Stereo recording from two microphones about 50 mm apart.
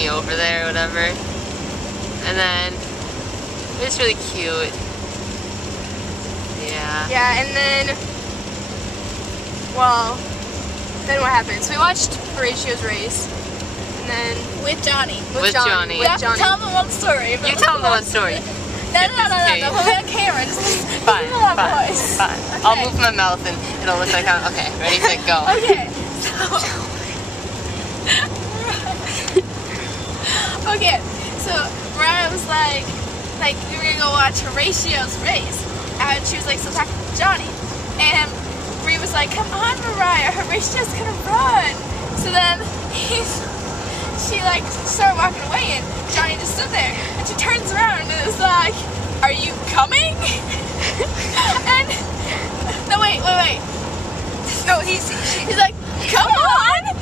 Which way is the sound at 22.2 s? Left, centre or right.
Centre.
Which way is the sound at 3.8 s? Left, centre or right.
Centre.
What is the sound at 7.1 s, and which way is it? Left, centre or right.
Speech, centre.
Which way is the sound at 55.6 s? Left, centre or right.
Left.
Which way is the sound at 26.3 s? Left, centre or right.
Left.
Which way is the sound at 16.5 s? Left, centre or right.
Left.